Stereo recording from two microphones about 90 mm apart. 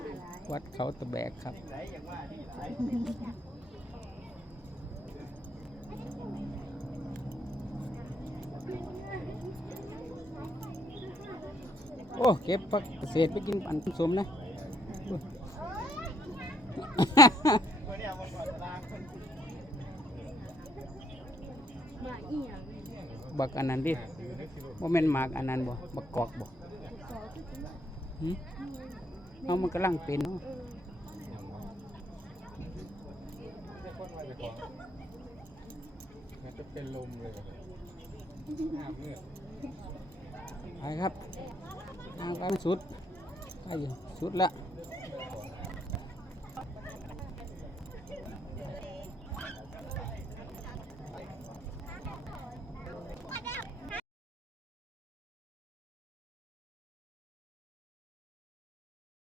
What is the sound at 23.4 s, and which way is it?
Speech, 40° left (ahead or behind).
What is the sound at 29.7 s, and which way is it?
Speech, 30° left (ahead or behind).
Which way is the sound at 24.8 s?
30° left (ahead or behind).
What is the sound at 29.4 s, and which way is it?
Speech, 45° left (ahead or behind).